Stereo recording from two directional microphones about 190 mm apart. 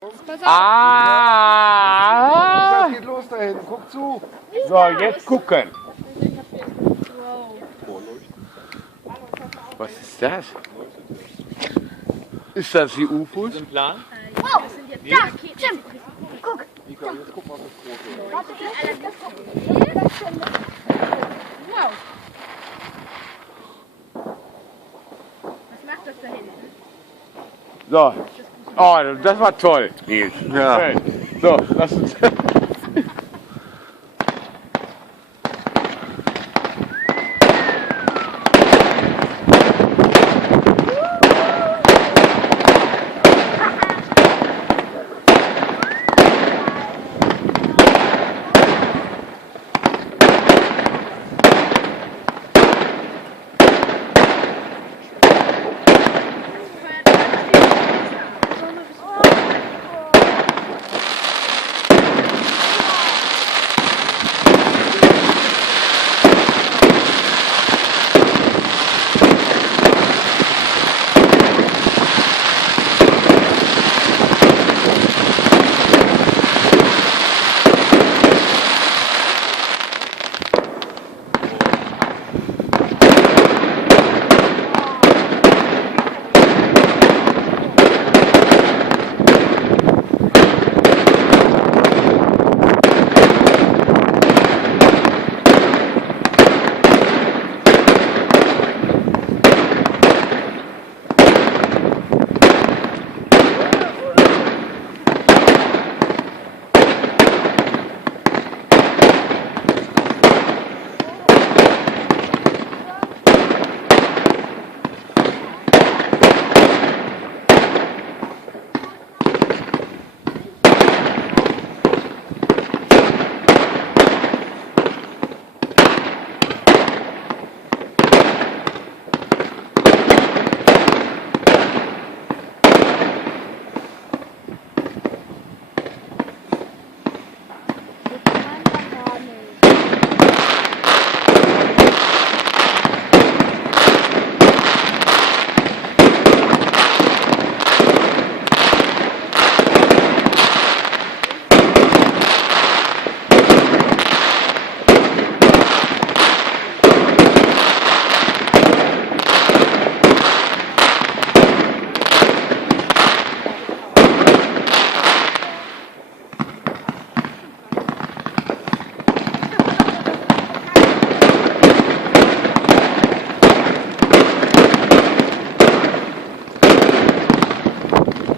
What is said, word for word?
Pass auf. Ah! Was geht los da hinten? Guck zu. So, jetzt gucken. Was ist das? Ist das die U F Os? Ist ein Plan? Wow! Da, Tim! Guck! Jetzt guck mal, was groß ist. Wow! Was macht das da hinten? So. Oh, das war toll, Nils. Ja. So, lass uns.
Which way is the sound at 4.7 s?
10° left (ahead or behind).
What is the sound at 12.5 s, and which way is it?
Speech, 5° left (ahead or behind).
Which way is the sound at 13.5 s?
40° right (ahead or behind).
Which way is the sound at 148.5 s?
15° right (ahead or behind).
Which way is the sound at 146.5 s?
10° right (ahead or behind).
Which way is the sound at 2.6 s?
25° left (ahead or behind).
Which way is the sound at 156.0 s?
15° right (ahead or behind).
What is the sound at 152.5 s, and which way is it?
Fireworks, 15° right (ahead or behind).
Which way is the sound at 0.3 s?
5° left (ahead or behind).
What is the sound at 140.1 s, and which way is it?
Fireworks, 15° right (ahead or behind).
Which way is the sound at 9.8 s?
10° left (ahead or behind).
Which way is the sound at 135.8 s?
15° right (ahead or behind).